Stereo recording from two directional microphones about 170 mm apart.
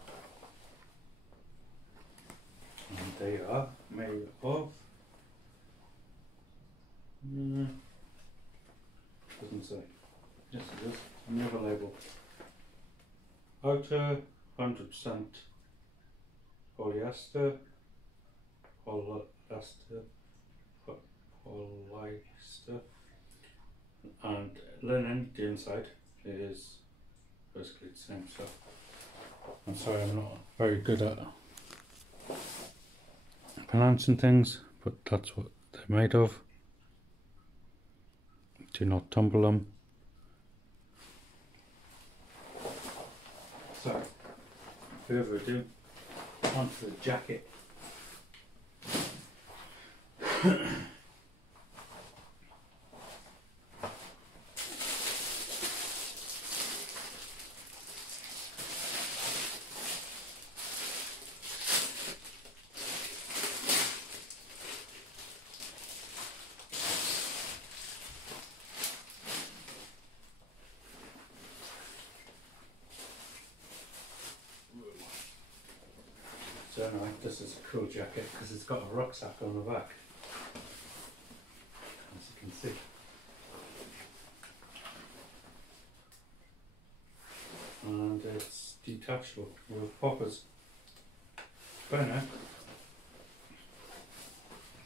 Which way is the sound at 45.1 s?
15° right (ahead or behind).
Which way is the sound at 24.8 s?
15° right (ahead or behind).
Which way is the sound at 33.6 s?
20° right (ahead or behind).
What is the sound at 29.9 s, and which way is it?
Speech, 20° right (ahead or behind).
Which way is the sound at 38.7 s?
10° right (ahead or behind).